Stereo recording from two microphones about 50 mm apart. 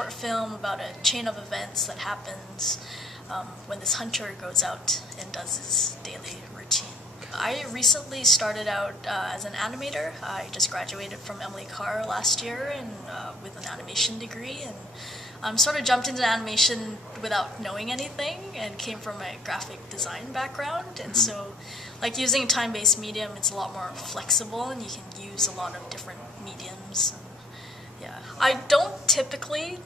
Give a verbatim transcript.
short film about a chain of events that happens um, when this hunter goes out and does his daily routine. I recently started out uh, as an animator. I just graduated from Emily Carr last year and uh, with an animation degree, and um, sort of jumped into animation without knowing anything and came from a graphic design background. And so, like, using a time-based medium, it's a lot more flexible and you can use a lot of different mediums. And, yeah, I don't typically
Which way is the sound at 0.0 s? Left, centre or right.
Centre.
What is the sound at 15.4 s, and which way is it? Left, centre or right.
A woman's voice, centre.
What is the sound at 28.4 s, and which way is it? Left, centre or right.
A woman's voice, centre.